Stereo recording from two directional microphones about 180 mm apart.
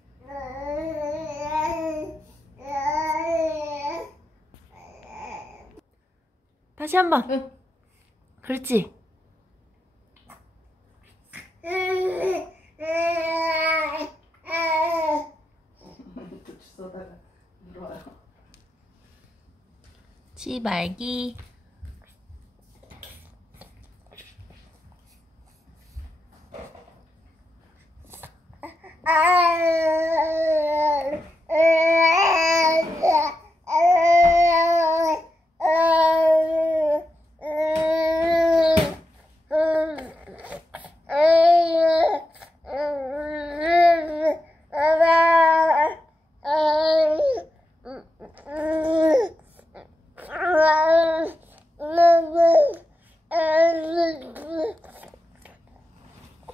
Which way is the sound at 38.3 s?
5° right (ahead or behind).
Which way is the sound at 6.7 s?
10° right (ahead or behind).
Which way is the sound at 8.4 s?
10° right (ahead or behind).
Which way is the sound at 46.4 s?
Centre (ahead or behind).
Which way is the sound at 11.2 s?
10° right (ahead or behind).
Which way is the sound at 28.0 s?
10° right (ahead or behind).